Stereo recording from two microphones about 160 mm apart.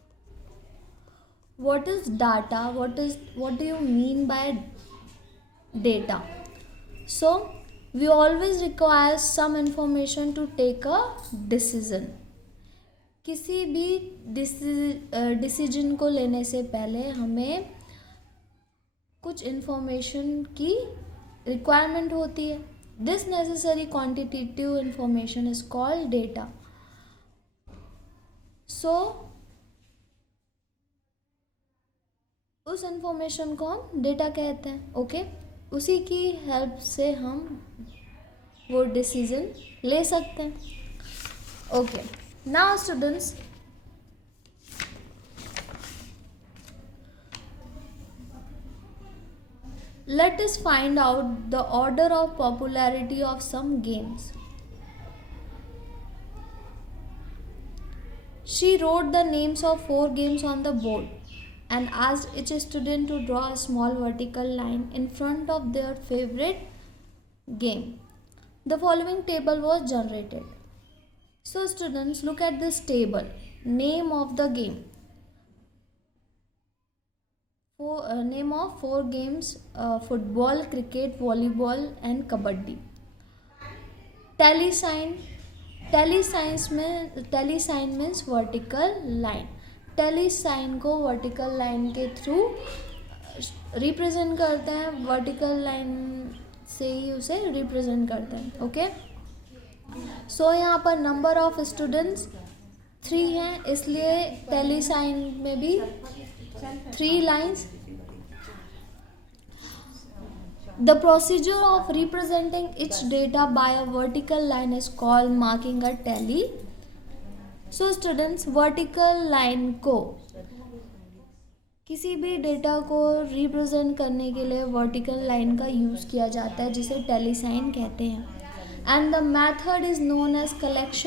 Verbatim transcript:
What is data? What is what do you mean by data? So we always require some information to take a decision. किसी भी decision को लेने से पहले हमें कुछ इंफॉर्मेशन की रिक्वायरमेंट होती है. This necessary quantitative information is called data. सो उस इंफॉर्मेशन को हम डेटा कहते हैं. Okay okay? उसी की हेल्प से हम वो डिसीजन ले सकते हैं. Okay, now students, let us find out the order of popularity of some games. She wrote the names of four games on the board and asked each student to draw a small vertical line in front of their favorite game. The following table was generated. So students, look at this table. Name of the game. Four, uh, name of four games: uh, football, cricket, volleyball and kabaddi. Telesign. Telesigns में telesign means vertical line. Telesign को vertical line के through represent करते हैं. vertical line से ही उसे represent करते हैं. Okay, सो यहाँ पर number of students थ्री हैं, इसलिए telesign में भी three lines. The procedure of representing each data by a vertical line is called marking a tally. So students, vertical line को किसी भी डेटा को रिप्रेजेंट करने के लिए वर्टिकल लाइन का यूज़ किया जाता है, जिसे टेलीसाइन कहते हैं. And the method is known as collection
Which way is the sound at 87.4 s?
30° left (ahead or behind).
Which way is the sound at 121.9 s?
35° left (ahead or behind).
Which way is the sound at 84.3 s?
30° left (ahead or behind).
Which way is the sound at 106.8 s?
30° left (ahead or behind).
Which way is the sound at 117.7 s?
35° left (ahead or behind).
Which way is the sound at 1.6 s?
30° left (ahead or behind).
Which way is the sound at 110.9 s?
35° left (ahead or behind).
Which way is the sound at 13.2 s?
30° left (ahead or behind).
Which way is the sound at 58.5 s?
30° left (ahead or behind).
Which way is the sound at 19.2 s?
30° left (ahead or behind).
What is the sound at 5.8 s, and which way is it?
A woman's voice, 30° left (ahead or behind).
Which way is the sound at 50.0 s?
30° left (ahead or behind).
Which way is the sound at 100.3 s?
30° left (ahead or behind).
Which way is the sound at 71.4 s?
30° left (ahead or behind).